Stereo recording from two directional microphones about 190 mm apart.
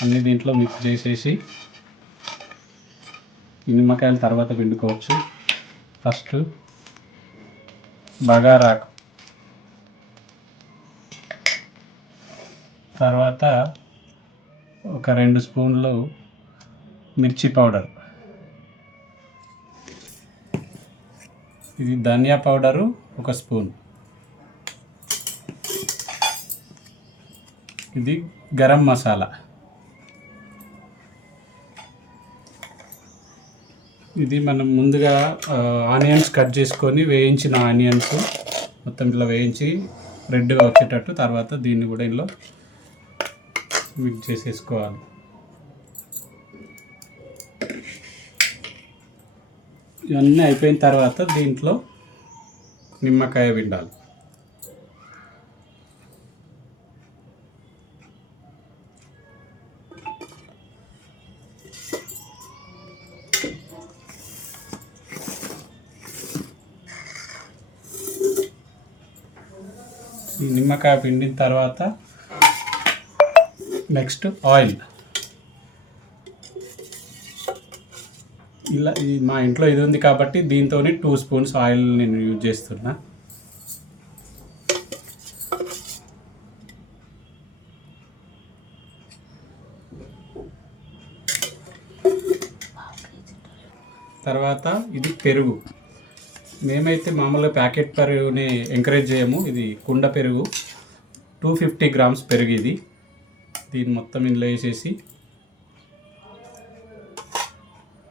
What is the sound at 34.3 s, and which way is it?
Speech, 65° right (ahead or behind).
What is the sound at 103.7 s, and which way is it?
Speech, 65° right (ahead or behind).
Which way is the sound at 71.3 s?
55° right (ahead or behind).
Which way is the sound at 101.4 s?
65° right (ahead or behind).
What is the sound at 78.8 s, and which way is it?
Speech, 70° right (ahead or behind).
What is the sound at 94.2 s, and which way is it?
Speech, 65° right (ahead or behind).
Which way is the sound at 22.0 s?
65° right (ahead or behind).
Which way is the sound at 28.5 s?
70° right (ahead or behind).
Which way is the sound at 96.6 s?
65° right (ahead or behind).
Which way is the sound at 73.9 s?
60° right (ahead or behind).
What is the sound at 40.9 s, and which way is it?
Speech, 65° right (ahead or behind).